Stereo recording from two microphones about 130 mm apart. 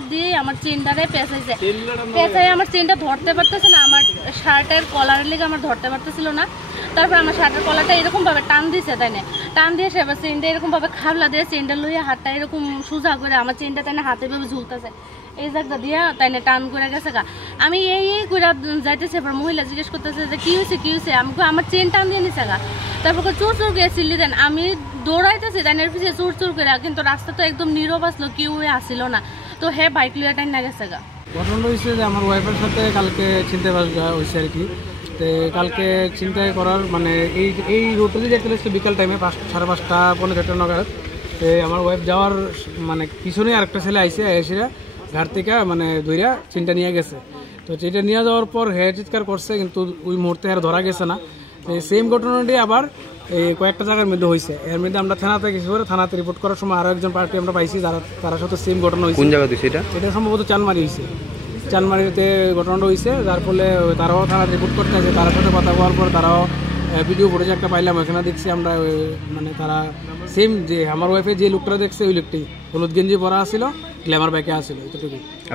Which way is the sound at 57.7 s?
20° right (ahead or behind).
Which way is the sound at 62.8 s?
15° right (ahead or behind).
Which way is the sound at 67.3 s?
55° right (ahead or behind).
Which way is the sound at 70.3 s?
55° right (ahead or behind).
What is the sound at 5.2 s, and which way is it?
Speech, 55° right (ahead or behind).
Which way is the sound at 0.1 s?
50° right (ahead or behind).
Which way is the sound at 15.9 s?
5° right (ahead or behind).